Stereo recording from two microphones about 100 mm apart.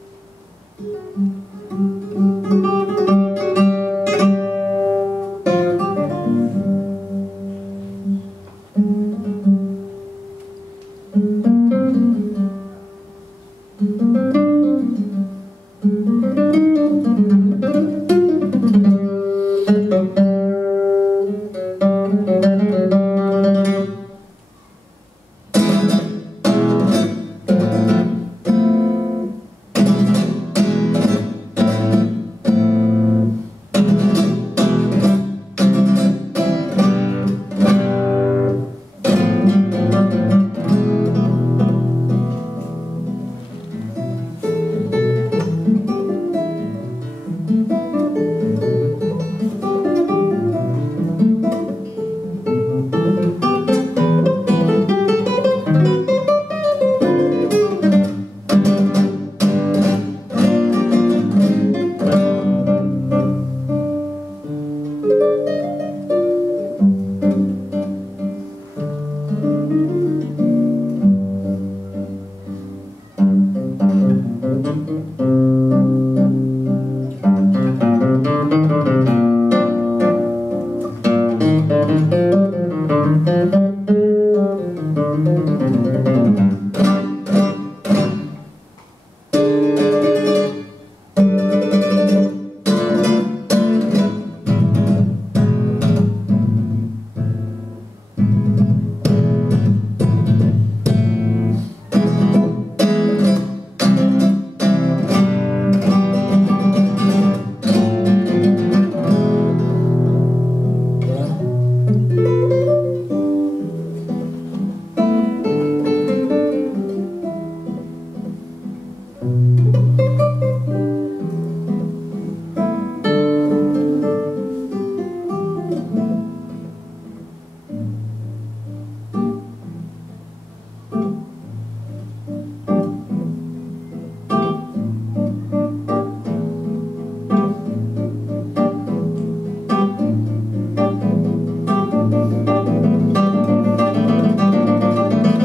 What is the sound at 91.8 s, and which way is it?
Music, 30° right (ahead or behind).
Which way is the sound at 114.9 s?
30° right (ahead or behind).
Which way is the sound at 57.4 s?
30° right (ahead or behind).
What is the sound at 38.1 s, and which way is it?
Music, 5° right (ahead or behind).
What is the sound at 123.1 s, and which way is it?
Music, 10° left (ahead or behind).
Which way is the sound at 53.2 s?
30° right (ahead or behind).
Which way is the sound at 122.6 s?
25° right (ahead or behind).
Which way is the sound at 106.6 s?
30° right (ahead or behind).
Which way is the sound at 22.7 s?
10° left (ahead or behind).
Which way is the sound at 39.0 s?
25° right (ahead or behind).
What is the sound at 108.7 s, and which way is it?
Music, 30° right (ahead or behind).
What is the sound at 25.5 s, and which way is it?
Music, 30° right (ahead or behind).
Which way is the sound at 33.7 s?
30° right (ahead or behind).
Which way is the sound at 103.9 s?
30° right (ahead or behind).